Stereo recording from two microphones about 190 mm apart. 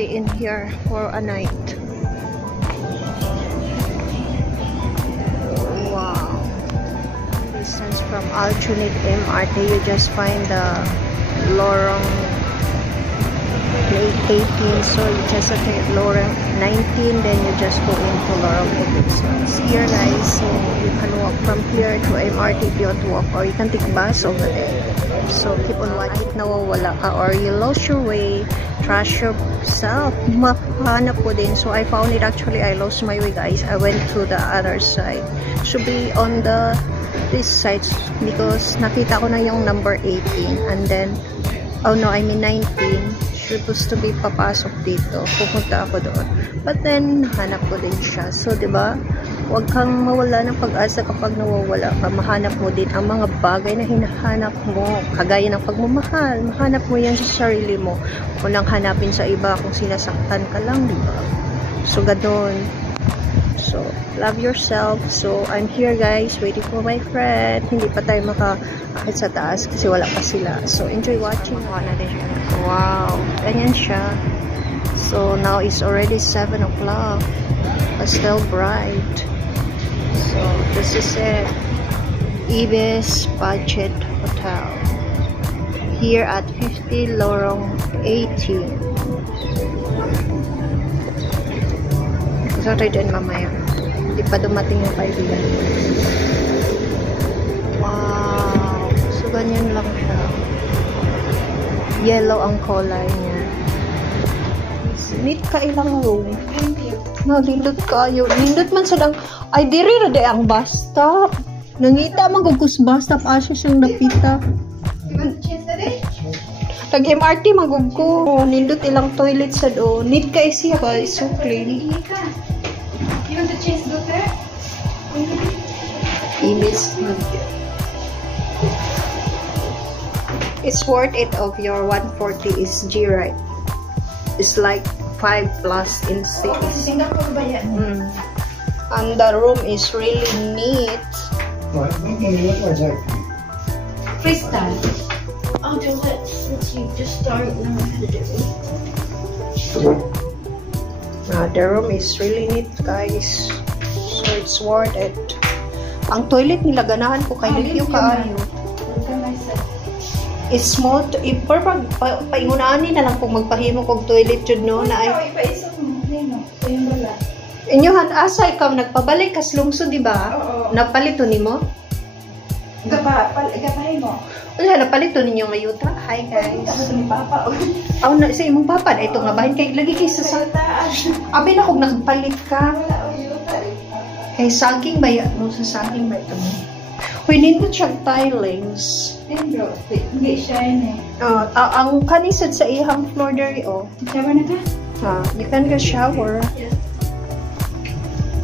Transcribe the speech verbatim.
in here for a night. Wow. Distance from Alchonit M R T, you just find the Lorong eighteen, so you just take Lorong nineteen, then you just go into Lorong eighteen. So it's here guys, so you can walk from here to M R T if you want to walk, or you can take bus over there. So keep on watching, nawawala ka or you lost your way, trust yourself, mahanap ko din. So I found it, actually I lost my way guys. I went to the other side, should be on the this side, because nakita ko na yung number eighteen, and then oh no, I mean nineteen, supposed to be papasok dito, pupunta ako doon, but then hanap ko din siya. So diba, huwag kang mawala ng pag-asa kapag nawawala ka. Mahanap mo din ang mga bagay na hinahanap mo, kagaya ng pagmamahal. Mahanap mo yan sa sarili mo, unang hanapin sa iba kung sinasaktan ka lang, diba? So ganon. So love yourself. So I'm here guys, waiting for my friend. Hindi pa tayo makaakit sa taas kasi wala pa sila. So enjoy watching. Wow, ganyan siya. So now it's already seven o'clock, but still bright. So this is it, Ibis Budget Hotel here at fifty Lorong eighteen. Gusto tayo dyan mamaya, hindi pa dumating yung kaibigan. Wow, so ganyan lang siya, yellow ang kulay niya. Need ka ilang room? Nalindot kayo. Lindot man sa lang. Ay, diri na day ang bus stop. Nangita man gugus bus stop. Asya siyang napita. Tag-M R T magugko. Oh, nindot ilang toilet sa doon. Need ka isiya ba? It's so clean. You want to chase daughter? Ibis. It's worth it of your one forty is G, right? It's like five plus in six. Mm. And the room is really neat. Freestyle. I'll do it since you just started learning how to do it. Uh, the room is really neat guys. So it's worth it. Ang toilet nila ganahan ko kay Liyo kaayo. It's small to ipar pag paingunaan ni na lang kung magpahimo kog toilet jud no na ay ipaisot mo nino yung bala. Inyo han asa ikaw nagpabalik kas lungsod di ba? Napalito nimo? Gapa pal gapahimo. Wala napalito ninyo ngayuta. Hi guys. Ako ni papa. Aw na sa imong papa na ito nga bahin kay lagi kay sa saltaan. Abi na kog nagpalit ka. Wala uyuta. Kay saging ba mo sa saging ba ito mo? We need to check tilings. Hindi siya yun eh. Uh, ang kanisad sa ihang floor there, oh. Shower na ka? Uh, you can get shower. Yes.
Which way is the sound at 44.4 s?
15° left (ahead or behind).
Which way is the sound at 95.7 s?
60° left (ahead or behind).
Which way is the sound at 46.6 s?
10° left (ahead or behind).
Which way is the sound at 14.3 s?
10° left (ahead or behind).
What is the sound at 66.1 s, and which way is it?
Speech, 10° left (ahead or behind).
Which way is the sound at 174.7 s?
5° left (ahead or behind).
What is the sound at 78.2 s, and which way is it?
Speech, 15° left (ahead or behind).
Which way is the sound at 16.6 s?
10° left (ahead or behind).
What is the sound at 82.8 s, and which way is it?
Speech, centre (ahead or behind).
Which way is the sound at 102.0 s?
10° left (ahead or behind).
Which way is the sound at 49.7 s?
10° left (ahead or behind).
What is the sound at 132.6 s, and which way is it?
Speech, 15° left (ahead or behind).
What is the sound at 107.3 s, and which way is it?
Speech, 10° right (ahead or behind).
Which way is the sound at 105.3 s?
10° right (ahead or behind).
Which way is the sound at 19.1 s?
10° left (ahead or behind).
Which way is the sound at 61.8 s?
10° left (ahead or behind).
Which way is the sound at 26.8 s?
15° left (ahead or behind).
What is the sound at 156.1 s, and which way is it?
A woman's voice, 10° right (ahead or behind).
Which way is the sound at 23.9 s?
10° left (ahead or behind).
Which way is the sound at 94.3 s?
5° left (ahead or behind).